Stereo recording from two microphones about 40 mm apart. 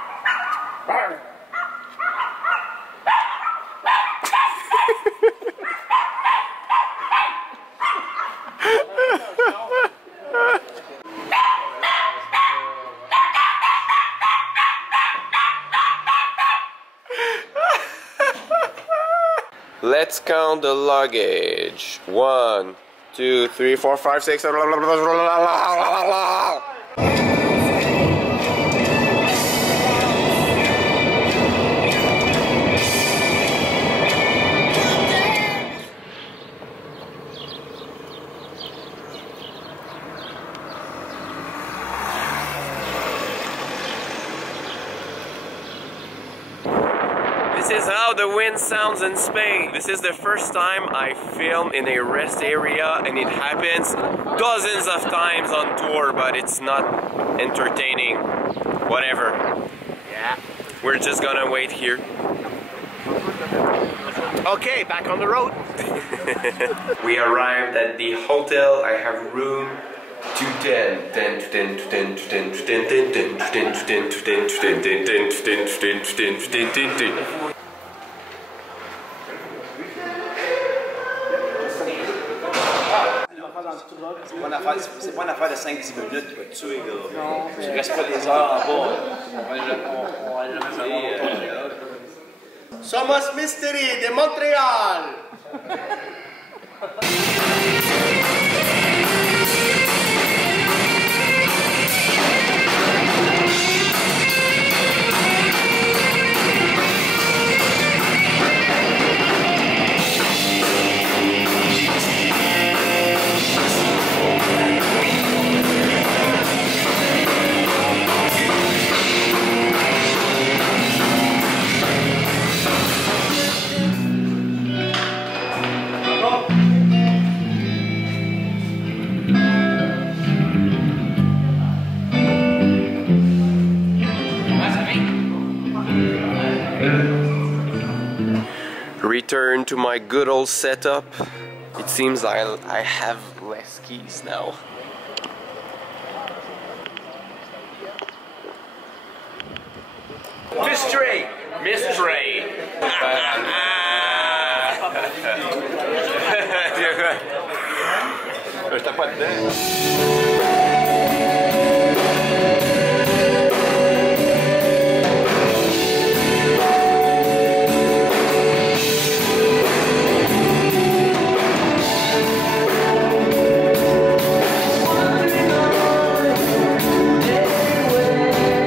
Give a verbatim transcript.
Let's count the luggage. One, two, three, four, five, six. This is how the wind sounds in Spain. This is the first time I film in a rest area, and it happens dozens of times on tour, but it's not entertaining. Whatever. Yeah. We're just gonna wait here. Okay, back on the road. We arrived at the hotel. I have room two ten, ten to ten to ten to ten to ten to ten to ten to ten to ten to ten to ten to ten to ten to ten to ten to ten. C'est pas une affaire, c'est pas une affaire de cinq dix minutes, tu vas te tuer, là. Tu restes pas des heures en bas. On va jamais savoir. Somos Mystery de Montréal! Return to my good old setup. It seems I, I have less keys now. Mystery! Mystery! J'étais pas dedans.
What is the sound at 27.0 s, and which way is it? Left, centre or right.
Music, left.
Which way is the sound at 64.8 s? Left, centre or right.
Right.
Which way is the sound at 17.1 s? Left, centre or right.
Centre.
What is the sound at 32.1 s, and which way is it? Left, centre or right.
Music, left.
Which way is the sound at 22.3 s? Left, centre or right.
Centre.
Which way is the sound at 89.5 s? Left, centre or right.
Centre.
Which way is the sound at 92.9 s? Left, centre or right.
Centre.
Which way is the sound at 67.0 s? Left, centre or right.
Centre.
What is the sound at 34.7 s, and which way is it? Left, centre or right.
Music, left.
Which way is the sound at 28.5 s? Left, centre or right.
Left.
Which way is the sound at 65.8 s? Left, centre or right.
Centre.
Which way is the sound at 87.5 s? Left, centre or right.
Centre.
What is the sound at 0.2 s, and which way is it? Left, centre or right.
Dog, centre.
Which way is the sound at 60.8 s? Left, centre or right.
Centre.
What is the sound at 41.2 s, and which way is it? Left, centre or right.
Vehicle, left.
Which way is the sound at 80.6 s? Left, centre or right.
Centre.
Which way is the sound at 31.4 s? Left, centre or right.
Left.